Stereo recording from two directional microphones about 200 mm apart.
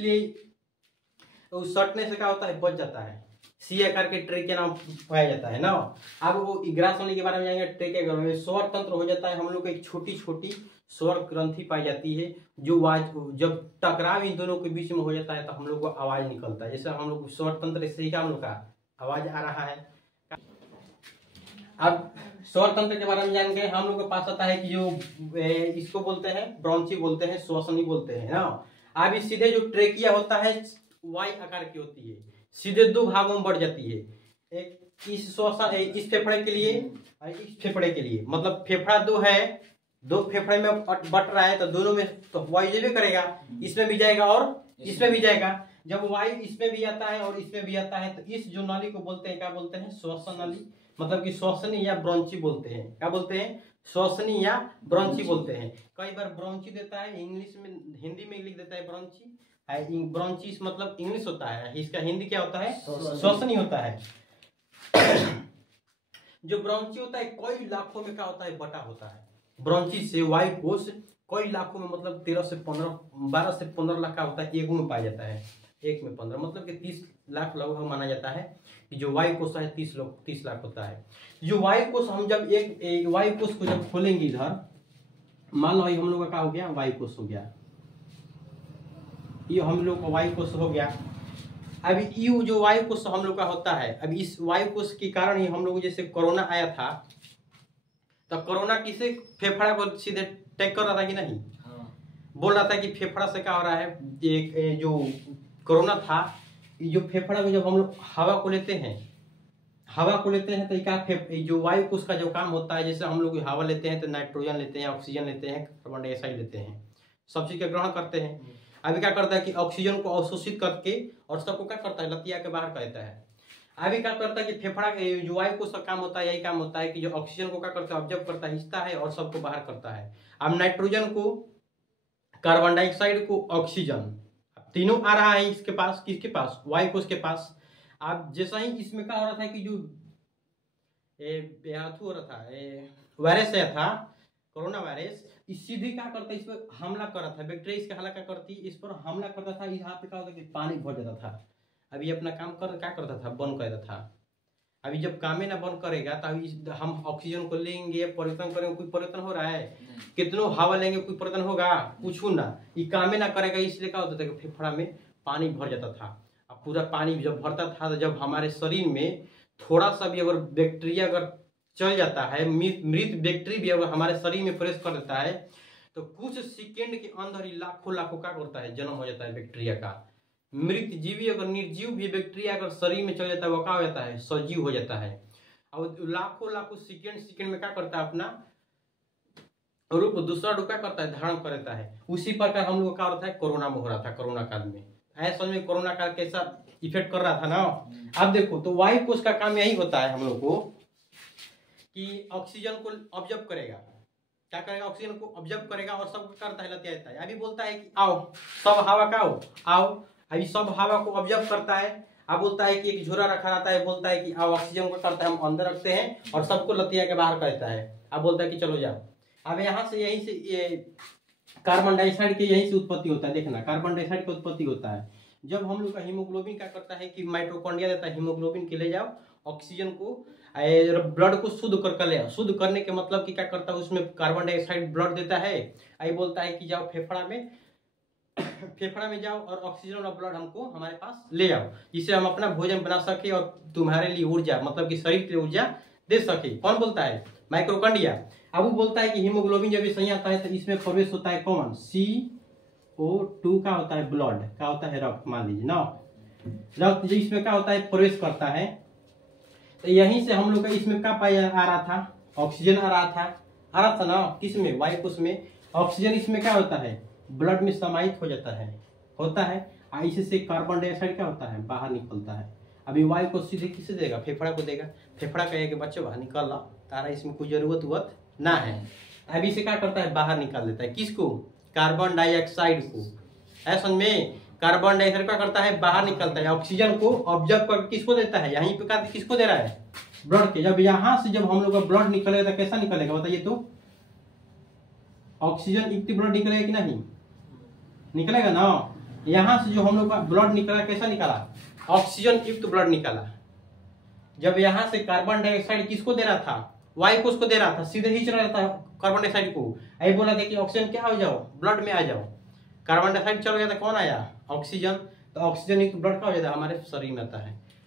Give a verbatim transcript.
उस सटने से क्या होता है, बच जाता है। सी आकार के ट्रे के नाम पाया जाता है ना। अब वो ग्रासवली के बारे में जाएंगे। ट्रे के बारे में स्वर तंत्र हो जाता है हम लोग को, एक छोटी छोटी स्वर ग्रंथि पाई जाती है जो आवाज जब टकराव इन दोनों के बीच में हो जाता है तो हम लोग को आवाज निकलता है। जैसे हम लोग स्वर तंत्र से क्या हम लोग का आवाज आ रहा है। अब स्वर तंत्र के बारे में जानेंगे। हम लोग के पास आता है कि जो इसको बोलते हैं ब्रॉन्ची बोलते हैं, श्वसनी बोलते हैं ना। अब इस सीधे जो ट्रेकिया होता है वाई आकार की होती है, सीधे दो भागों में बढ़ जाती है। एक इस श्वसन इस फेफड़े के लिए और इस फेफड़े के लिए, मतलब फेफड़ा दो है, दो फेफड़े में बट रहा है तो दोनों में तो वायु भी करेगा, इसमें भी जाएगा और इसमें भी जाएगा। जब वायु इसमें भी आता है और इसमें भी आता है तो इस जो नाली को बोलते हैं क्या बोलते हैं, श्वसन नाली, मतलब कि श्वसनी या ब्रॉन्ची बोलते हैं। क्या बोलते हैं, श्वसनी या ब्रॉन्ची बोलते हैं। कई बार ब्रॉन्ची देता है इंग्लिश में, हिंदी में लिख देता है ब्रॉन्ची। ब्रॉन्ची मतलब इंग्लिश होता है, इसका हिंदी क्या होता है, श्वसनी होता है। जो ब्रॉन्ची होता है कई लाखों में क्या होता है, बटा होता है। ब्रॉन्ची से वायु कोश कई लाखों में, मतलब तेरह से पंद्रह बारह से पंद्रह लाख का होता है, एक में पाया जाता है। एक में पंद्रह मतलब कि तीस लाख लगभग माना जाता है कि जो वायु कोश है तीस लोग तीस लाख होता है। जो वायु कोश हम जब एक, एक वायु कोश को जब खोलेंगे इधर, मान लो हम लोग का क्या हो गया, वायु कोश हो गया, ये हम लोग का वायु कोश हो गया। अभी ये जो वायु कोश हम लोग का होता है, अभी इस वायु कोश के कारण ही हम लोग जैसे कोरोना आया था तो कोरोना किसे फेफड़ा को सीधे टैग कर रहा था कि नहीं, हाँ। बोल रहा था कि फेफड़ा से क्या हो रहा है, एक जो कोरोना था जो फेफड़ा में जब हम लोग हवा को लेते हैं हवा को लेते हैं तो क्या जो वायु कोश का जो काम होता है, जैसे हम लोग हवा लेते हैं तो नाइट्रोजन लेते हैं, ऑक्सीजन लेते हैं, कार्बन डाइऑक्साइड लेते हैं, सब चीज का ग्रहण करते हैं। अभी क्या करता है कि ऑक्सीजन को अवशोषित करके और सबको क्या करता है, लतिया के बाहर कर देता है। अभी क्या करता है कि फेफड़ा जो वायु कोश का काम होता है, यही काम होता है कि जो ऑक्सीजन को क्या करता है, ऑब्जर्व करता है, खींचता है और सबको बाहर करता है। अब नाइट्रोजन को, कार्बन डाइऑक्साइड को, ऑक्सीजन तीनों आ रहा है इसके पास, किसके पास, वायु कोश के पास। अब जैसा ही इसमें क्या हो रहा था कि जो हो रहा था वायरस आया था, कोरोना वायरस, इस सीधे क्या करता है, इस पर हमला कर रहा था, बैक्टीरिया इसका हमला क्या करती, इस पर हमला करता था। यहाँ पे क्या होता कि पानी भर जाता था। अभी अपना काम कर क्या करता था, बंद कर देता था। अभी जब काम ही ना बंद करेगा तो अभी हम ऑक्सीजन को लेंगे, परिवर्तन करेंगे, कोई परिवर्तन हो रहा है, कितनों हवा लेंगे कोई परिवर्तन होगा, कुछ ना, ये काम ही ना करेगा। इसलिए क्या होता था कि फेफड़ा में पानी भर जाता था। अब पूरा पानी जब भरता था तो जब हमारे शरीर में थोड़ा सा भी अगर बैक्टीरिया अगर चल जाता है, मृत बैक्टीरिया भी अगर हमारे शरीर में प्रवेश कर देता है तो कुछ सेकेंड के अंदर ही लाखों लाखों का होता है, जन्म हो जाता है बैक्टीरिया का। मृत जीवी अगर निर्जीव भी बैक्टीरिया अगर शरीर में चल जाता है, वो क्या हो जाता है, सजीव हो जाता है। और लाखों लाखों सेकेंड सेकेंड में क्या करता है, अपना रूप दूसरा रूप क्या करता है, धारण करता है। उसी प्रकार हम लोग क्या होता है, कोरोना में हो रहा था। कोरोना काल में ऐसा समझ में कोरोना काल कैसा इफेक्ट कर रहा था ना। आप देखो तो वायु कोश का काम यही होता है हम लोग को कि ऑक्सीजन को ऑब्जर्व करेगा। क्या करेगा, ऑक्सीजन को ऑब्जर्व करेगा और सब करता है, लतिया देता है। अभी बोलता है कि आओ सब हवा का आओ आओ, अभी सब हवा को ऑब्जर्व करता है। अब बोलता है कि एक झोरा रखा रहता है, बोलता है कि आओ ऑक्सीजन को करता है हम अंदर रखते हैं और सबको लतिया के बाहर करता है। अब बोलता है कि चलो जाओ। अब यहाँ से यहीं से ये कार्बन डाइऑक्साइड के यहीं से उत्पत्ति होता है। देखना कार्बन डाइऑक्साइड की उत्पत्ति होता है जब हम लोग का हीमोग्लोबिन क्या करता है कि माइटोकॉन्ड्रिया देता है हीमोग्लोबिन के ले जाओ ऑक्सीजन को ब्लड को शुद्ध करके ले आओ। शुद्ध करने के मतलब कि क्या करता है, उसमें कार्बन डाइऑक्साइड ब्लड देता है। आई बोलता है कि जाओ फेफड़ा में फेफड़ा में जाओ और ऑक्सीजन और ब्लड हमको हमारे पास ले आओ, जिससे हम अपना भोजन बना सके और तुम्हारे लिए ऊर्जा मतलब कि शरीर के लिए ऊर्जा दे सके। कौन बोलता है, माइटोकॉन्ड्रिया। अब वो बोलता है कि हीमोग्लोबिन जब सही आता है तो इसमें प्रवेश होता है कौन, सी ओ टू का होता है ब्लड, क्या होता है रक्त, मान लीजिए ना रक्त, जो इसमें क्या होता है प्रवेश करता है। तो यहीं से हम लोग का इसमें क्या पाया आ रहा था, ऑक्सीजन आ रहा था आ रहा था ना, किसमें, वायु कोश में। ऑक्सीजन इसमें क्या होता है, ब्लड में समाहित हो जाता है होता है ऐसे से कार्बन डाइऑक्साइड क्या होता है, बाहर निकलता है। अभी वायु को सीधे किसे देगा, फेफड़ा को देगा। फेफड़ा कहे कि बच्चों बाहर निकल ला, तारा इसमें कोई जरूरत वत ना है। अभी से क्या करता है, बाहर निकाल देता है। किसको, कार्बन डाइऑक्साइड को। ऐसा में कार्बन डाइऑक्साइड क्या करता है, बाहर निकलता है। ऑक्सीजन को ऑब्जर्व कर किसको देता है, यहीं पे किसको दे रहा है, ब्लड के। जब यहाँ से जब हम लोग का ब्लड निकलेगा तो कैसा निकलेगा बताइए तो, ऑक्सीजन युक्त ब्लड निकलेगा कि नहीं, निकलेगा ना। यहाँ से जो हम लोग का ब्लड निकला कैसा निकला, ऑक्सीजन युक्त ब्लड निकला। जब यहाँ से कार्बन डाइऑक्साइड किसको दे रहा था, वायु कोश को दे रहा था, सीधे ही चला रहा था कार्बन डाइऑक्साइड को। आई बोला था कि ऑक्सीजन क्या हो जाओ, ब्लड में आ जाओ। कार्बन डाइऑक्साइड चल गया था, कौन आया, ऑक्सीजन। तो ऑक्सीजन युक्त ब्लड क्या हो जाता है, हमारे शरीर में आता है।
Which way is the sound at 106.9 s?
10° right (ahead or behind).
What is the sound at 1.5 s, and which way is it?
Speech, 15° left (ahead or behind).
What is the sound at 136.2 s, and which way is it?
Speech, centre (ahead or behind).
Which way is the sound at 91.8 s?
Centre (ahead or behind).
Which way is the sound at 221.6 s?
15° right (ahead or behind).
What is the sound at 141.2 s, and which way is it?
Speech, 5° right (ahead or behind).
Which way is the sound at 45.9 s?
5° left (ahead or behind).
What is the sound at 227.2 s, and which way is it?
Speech, 5° right (ahead or behind).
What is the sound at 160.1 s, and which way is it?
A man's voice, 5° left (ahead or behind).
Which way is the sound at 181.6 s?
5° left (ahead or behind).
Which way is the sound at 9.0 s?
15° left (ahead or behind).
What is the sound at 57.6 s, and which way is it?
Speech, 5° left (ahead or behind).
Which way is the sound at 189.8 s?
5° left (ahead or behind).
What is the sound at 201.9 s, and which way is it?
Speech, centre (ahead or behind).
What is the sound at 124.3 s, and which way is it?
Speech, centre (ahead or behind).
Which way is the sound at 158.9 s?
10° left (ahead or behind).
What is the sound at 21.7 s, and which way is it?
A man's voice, 15° left (ahead or behind).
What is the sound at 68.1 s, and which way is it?
A man's voice, 15° left (ahead or behind).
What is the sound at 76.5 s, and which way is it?
A man's voice, 10° left (ahead or behind).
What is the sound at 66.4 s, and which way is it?
Speech, 10° left (ahead or behind).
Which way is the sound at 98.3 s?
5° left (ahead or behind).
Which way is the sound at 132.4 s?
Centre (ahead or behind).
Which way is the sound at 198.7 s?
5° right (ahead or behind).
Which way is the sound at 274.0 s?
Centre (ahead or behind).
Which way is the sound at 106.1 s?
5° left (ahead or behind).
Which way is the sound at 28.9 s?
10° left (ahead or behind).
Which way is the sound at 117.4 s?
Centre (ahead or behind).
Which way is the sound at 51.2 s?
5° left (ahead or behind).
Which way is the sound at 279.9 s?
5° right (ahead or behind).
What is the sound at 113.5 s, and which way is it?
Speech, centre (ahead or behind).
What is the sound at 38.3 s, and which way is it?
Speech, 5° left (ahead or behind).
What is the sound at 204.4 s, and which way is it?
Speech, centre (ahead or behind).